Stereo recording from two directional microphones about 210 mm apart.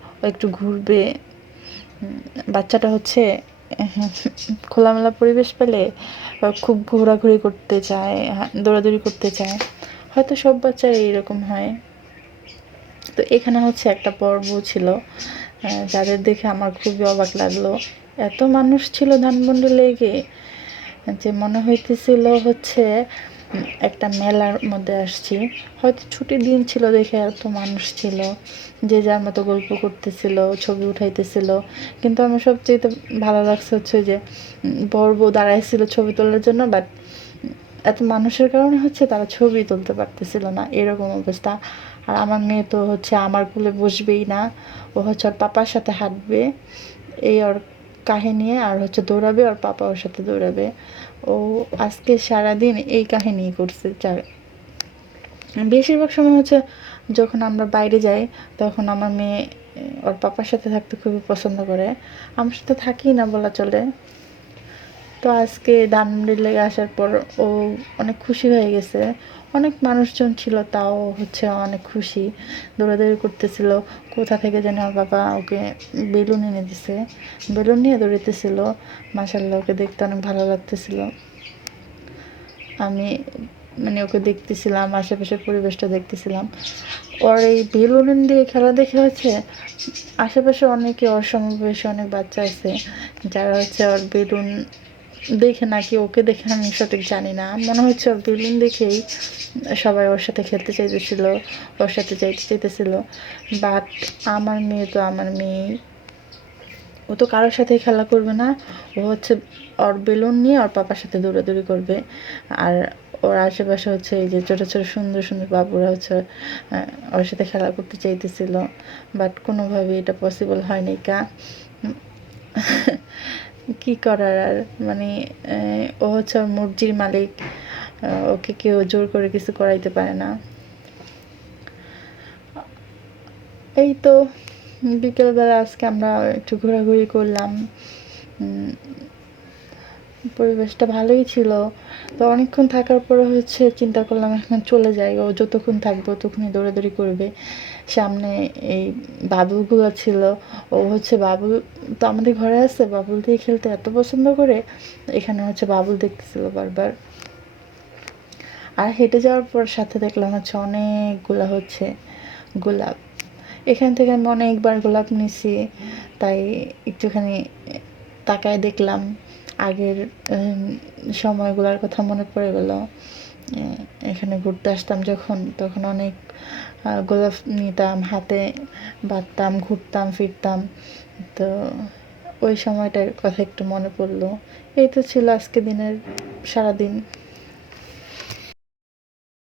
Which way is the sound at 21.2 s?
20° right (ahead or behind).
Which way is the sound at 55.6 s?
25° right (ahead or behind).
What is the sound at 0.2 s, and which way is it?
Speech, 20° right (ahead or behind).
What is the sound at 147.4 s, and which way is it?
Speech, 25° right (ahead or behind).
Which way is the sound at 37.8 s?
25° right (ahead or behind).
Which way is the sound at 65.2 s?
25° right (ahead or behind).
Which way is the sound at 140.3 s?
20° right (ahead or behind).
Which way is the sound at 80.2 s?
30° right (ahead or behind).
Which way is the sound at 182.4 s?
20° right (ahead or behind).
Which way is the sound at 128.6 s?
30° right (ahead or behind).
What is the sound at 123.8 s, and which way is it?
Speech, 30° right (ahead or behind).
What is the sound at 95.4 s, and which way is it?
Speech, 25° right (ahead or behind).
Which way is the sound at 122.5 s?
25° right (ahead or behind).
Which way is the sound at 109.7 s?
25° right (ahead or behind).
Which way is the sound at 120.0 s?
30° right (ahead or behind).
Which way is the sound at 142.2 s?
25° right (ahead or behind).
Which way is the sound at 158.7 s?
20° right (ahead or behind).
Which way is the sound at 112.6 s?
25° right (ahead or behind).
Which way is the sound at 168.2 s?
25° right (ahead or behind).